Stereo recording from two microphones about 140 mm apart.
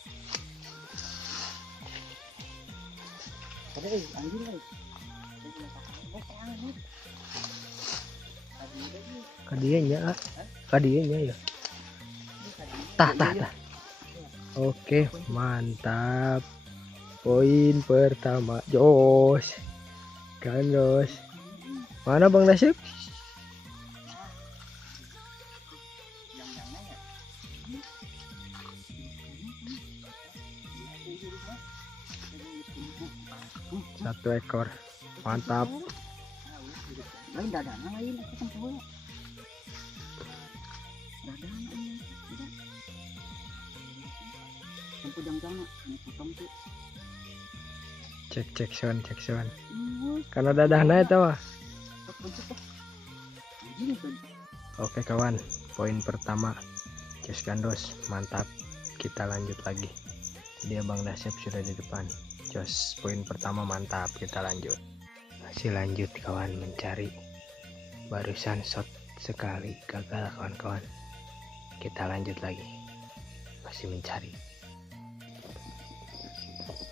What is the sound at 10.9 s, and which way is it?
Speech, 15° right (ahead or behind).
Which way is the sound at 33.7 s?
Centre (ahead or behind).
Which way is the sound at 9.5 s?
10° right (ahead or behind).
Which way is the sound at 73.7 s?
Centre (ahead or behind).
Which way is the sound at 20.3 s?
Centre (ahead or behind).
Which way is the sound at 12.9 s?
Centre (ahead or behind).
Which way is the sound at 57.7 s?
Centre (ahead or behind).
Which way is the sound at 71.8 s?
Centre (ahead or behind).